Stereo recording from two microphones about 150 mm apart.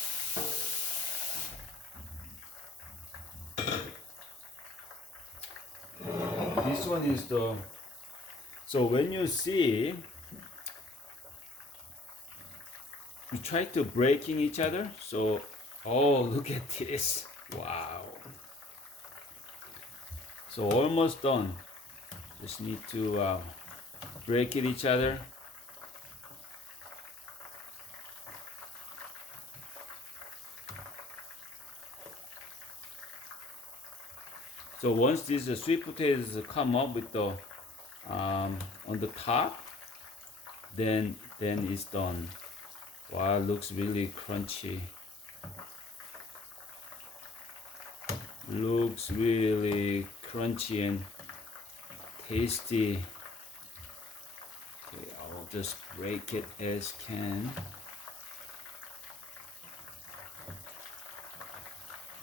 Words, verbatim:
This one is the, so when you see, you try to breaking each other. So, oh, look at this. Wow. So almost done. Just need to uh, break it each other. So once these uh, sweet potatoes come up with the um, on the top, then then it's done. Wow, it looks really crunchy. Looks really crunchy and tasty. Okay, I'll just break it as can.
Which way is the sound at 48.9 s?
45° left (ahead or behind).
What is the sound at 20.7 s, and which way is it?
Speech, 40° left (ahead or behind).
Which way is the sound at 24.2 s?
45° left (ahead or behind).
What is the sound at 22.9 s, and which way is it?
Speech, 50° left (ahead or behind).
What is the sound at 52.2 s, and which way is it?
Speech, 40° left (ahead or behind).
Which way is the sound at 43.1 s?
45° left (ahead or behind).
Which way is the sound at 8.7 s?
35° left (ahead or behind).